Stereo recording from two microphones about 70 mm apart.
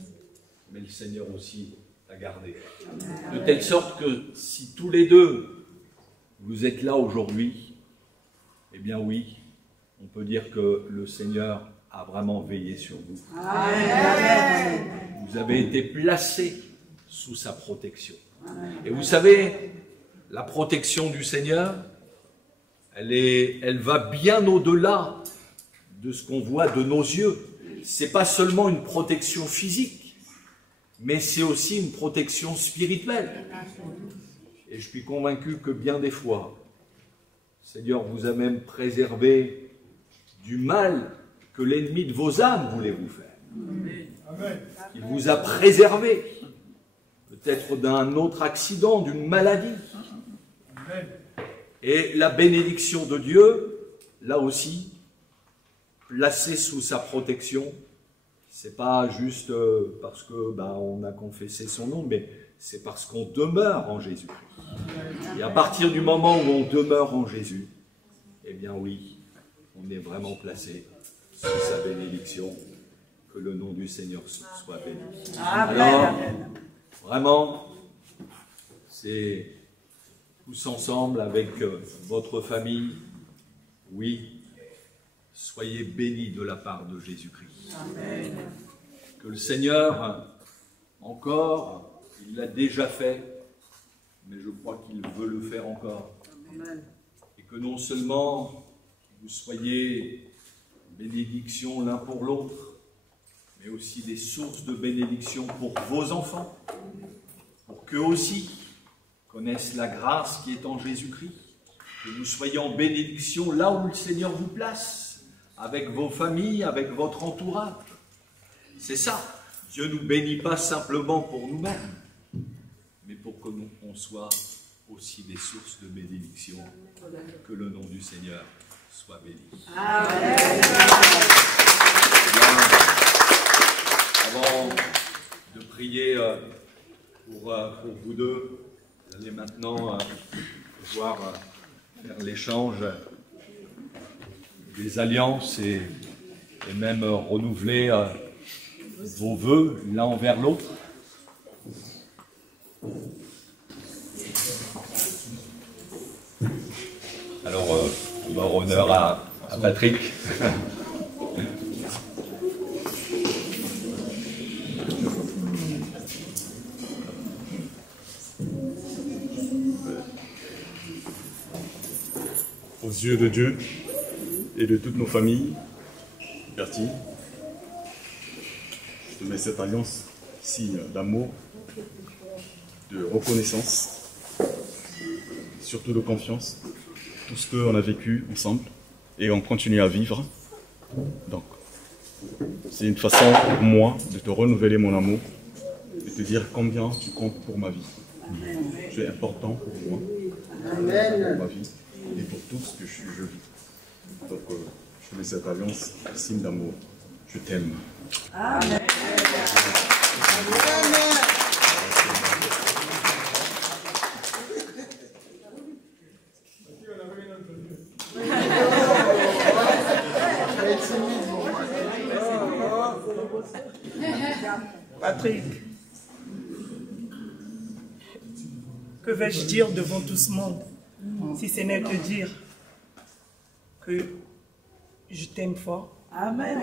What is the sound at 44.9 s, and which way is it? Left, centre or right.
A man's voice, left.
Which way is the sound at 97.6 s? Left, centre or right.
Left.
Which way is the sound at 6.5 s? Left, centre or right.
Right.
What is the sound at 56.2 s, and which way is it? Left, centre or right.
Speech, left.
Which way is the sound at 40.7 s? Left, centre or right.
Left.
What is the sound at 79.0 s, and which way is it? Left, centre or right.
A man's voice, left.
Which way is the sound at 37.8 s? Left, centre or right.
Left.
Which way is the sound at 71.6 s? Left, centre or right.
Left.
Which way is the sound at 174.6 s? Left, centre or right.
Centre.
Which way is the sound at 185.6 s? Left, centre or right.
Centre.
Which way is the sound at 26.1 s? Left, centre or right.
Left.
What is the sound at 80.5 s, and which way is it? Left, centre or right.
Speech, left.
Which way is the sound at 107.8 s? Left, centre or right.
Left.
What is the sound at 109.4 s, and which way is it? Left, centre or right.
A man's voice, left.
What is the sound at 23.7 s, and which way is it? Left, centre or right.
A man's voice, centre.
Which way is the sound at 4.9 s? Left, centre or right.
Right.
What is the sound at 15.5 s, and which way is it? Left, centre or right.
A man's voice, right.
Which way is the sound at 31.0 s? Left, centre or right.
Left.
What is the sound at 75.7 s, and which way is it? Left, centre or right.
A man's voice, left.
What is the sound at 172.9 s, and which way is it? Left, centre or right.
Speech, centre.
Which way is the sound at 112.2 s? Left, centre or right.
Left.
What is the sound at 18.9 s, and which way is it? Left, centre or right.
Speech, centre.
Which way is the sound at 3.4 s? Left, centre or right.
Right.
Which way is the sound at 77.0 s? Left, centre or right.
Left.